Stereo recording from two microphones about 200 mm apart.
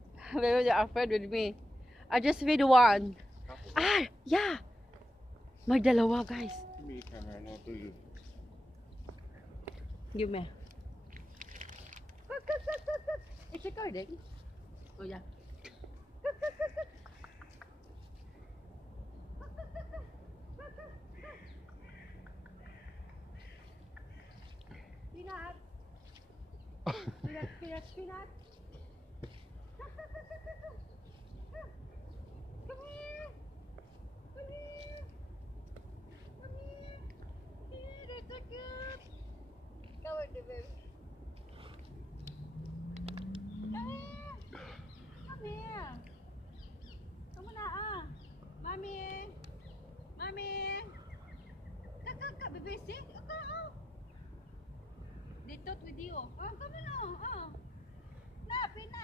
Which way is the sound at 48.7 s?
40° left (ahead or behind).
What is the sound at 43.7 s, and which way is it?
Cat, 10° left (ahead or behind).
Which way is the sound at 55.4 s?
45° left (ahead or behind).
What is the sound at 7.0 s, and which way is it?
Speech, 10° left (ahead or behind).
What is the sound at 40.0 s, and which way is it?
Vehicle, 10° left (ahead or behind).